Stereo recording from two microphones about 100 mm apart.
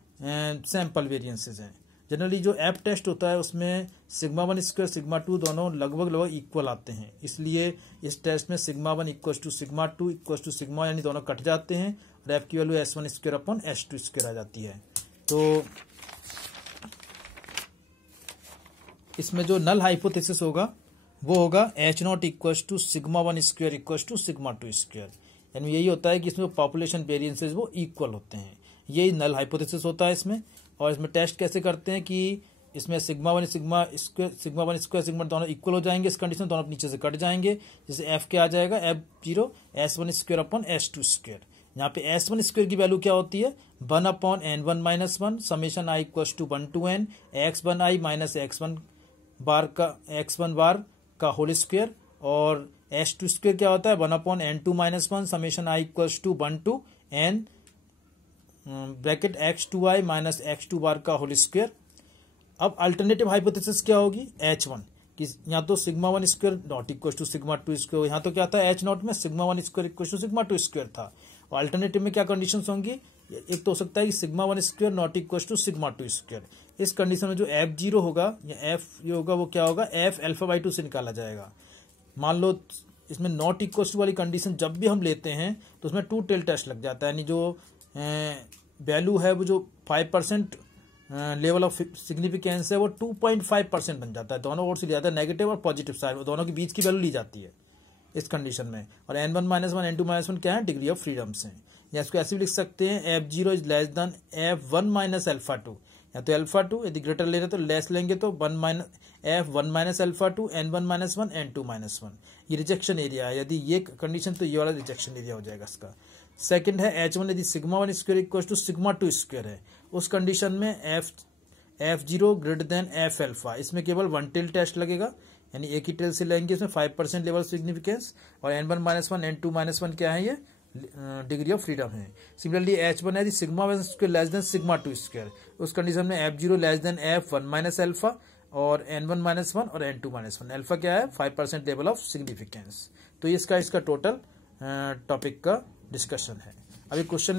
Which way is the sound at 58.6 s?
20° left (ahead or behind).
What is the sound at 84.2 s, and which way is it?
Speech, 25° left (ahead or behind).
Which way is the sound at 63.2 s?
25° left (ahead or behind).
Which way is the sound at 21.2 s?
25° left (ahead or behind).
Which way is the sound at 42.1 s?
25° left (ahead or behind).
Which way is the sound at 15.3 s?
15° left (ahead or behind).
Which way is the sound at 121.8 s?
25° left (ahead or behind).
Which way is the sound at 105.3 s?
25° left (ahead or behind).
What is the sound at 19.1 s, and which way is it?
Speech, 10° left (ahead or behind).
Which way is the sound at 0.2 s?
25° left (ahead or behind).